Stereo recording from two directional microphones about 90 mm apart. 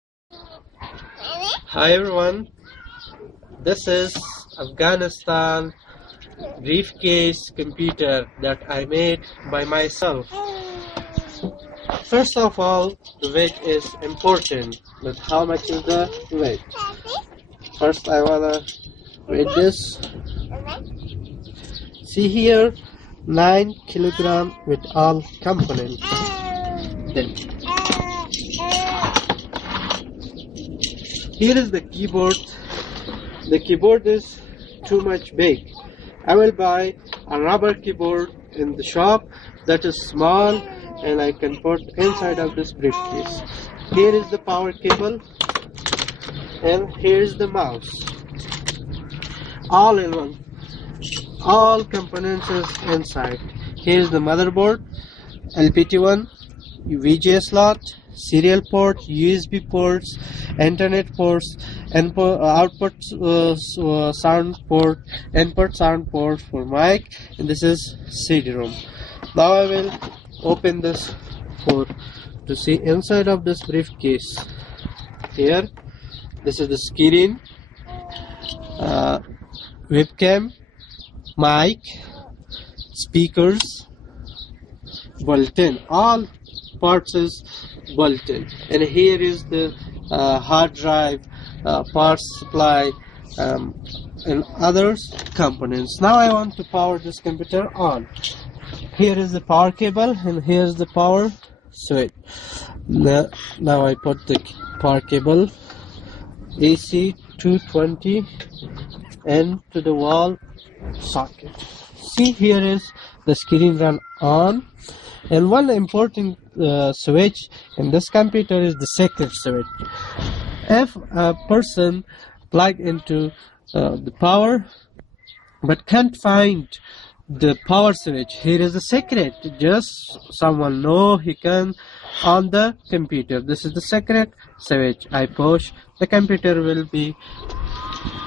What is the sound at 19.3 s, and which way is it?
Speech, 25° right (ahead or behind).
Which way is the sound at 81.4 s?
45° left (ahead or behind).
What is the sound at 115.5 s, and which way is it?
Speech, 60° left (ahead or behind).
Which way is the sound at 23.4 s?
10° right (ahead or behind).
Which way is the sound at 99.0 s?
40° left (ahead or behind).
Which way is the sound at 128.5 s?
35° left (ahead or behind).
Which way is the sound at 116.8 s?
55° left (ahead or behind).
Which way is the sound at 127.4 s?
75° left (ahead or behind).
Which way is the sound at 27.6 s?
40° right (ahead or behind).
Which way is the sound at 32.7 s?
30° right (ahead or behind).